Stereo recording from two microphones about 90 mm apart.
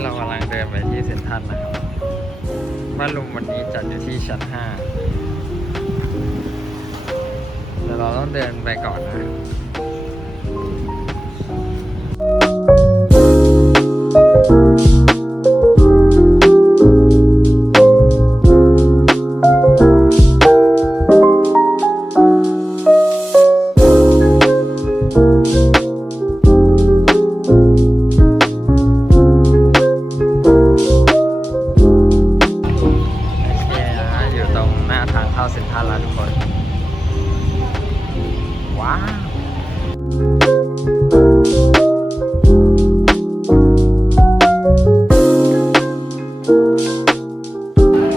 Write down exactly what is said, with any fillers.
เรากำลังเดินไปที่เซ็นทรัลนะครับบ้านลุงวันนี้จัดอยู่ที่ชั้นห้าแต่เราต้องเดินไปก่อนนะเข้าเซ็นทรัลแล้วทุกคนว้าว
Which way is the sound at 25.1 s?
Centre (ahead or behind).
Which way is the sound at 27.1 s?
Centre (ahead or behind).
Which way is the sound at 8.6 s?
15° left (ahead or behind).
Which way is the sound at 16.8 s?
Centre (ahead or behind).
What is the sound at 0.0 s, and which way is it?
Music, 15° left (ahead or behind).